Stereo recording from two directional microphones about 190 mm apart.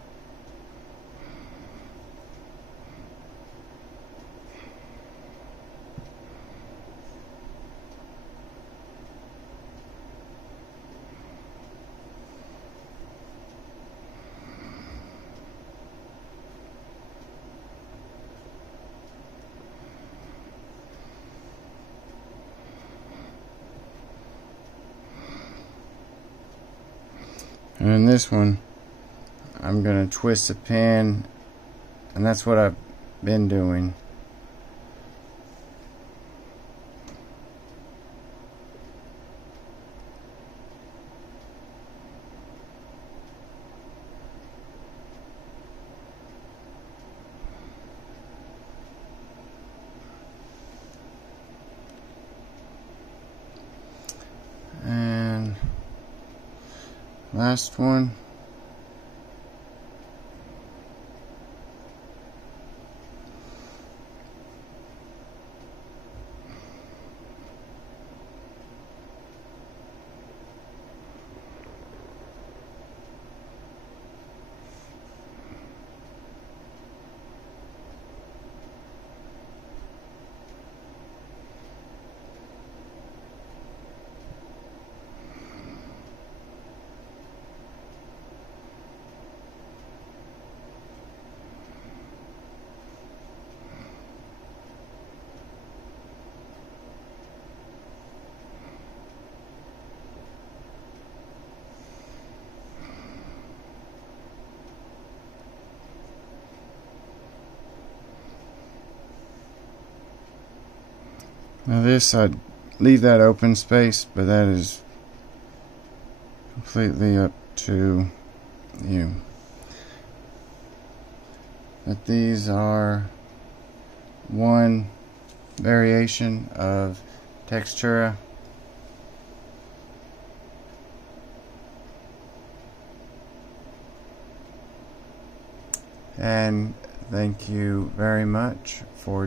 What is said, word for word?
And in this one, I'm going to twist the pin, and that's what I've been doing. And last one. Now this, I'd leave that open space, but that is completely up to you. But these are one variation of Textura. And thank you very much for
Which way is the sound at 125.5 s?
55° right (ahead or behind).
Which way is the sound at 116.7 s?
40° right (ahead or behind).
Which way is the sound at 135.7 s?
15° right (ahead or behind).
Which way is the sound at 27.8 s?
40° right (ahead or behind).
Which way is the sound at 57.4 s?
20° right (ahead or behind).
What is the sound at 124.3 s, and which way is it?
Speech, 30° right (ahead or behind).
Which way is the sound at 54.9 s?
10° right (ahead or behind).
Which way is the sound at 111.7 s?
40° right (ahead or behind).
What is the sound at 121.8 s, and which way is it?
Speech, 25° right (ahead or behind).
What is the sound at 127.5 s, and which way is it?
Speech, 5° right (ahead or behind).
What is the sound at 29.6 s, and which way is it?
Speech, 10° right (ahead or behind).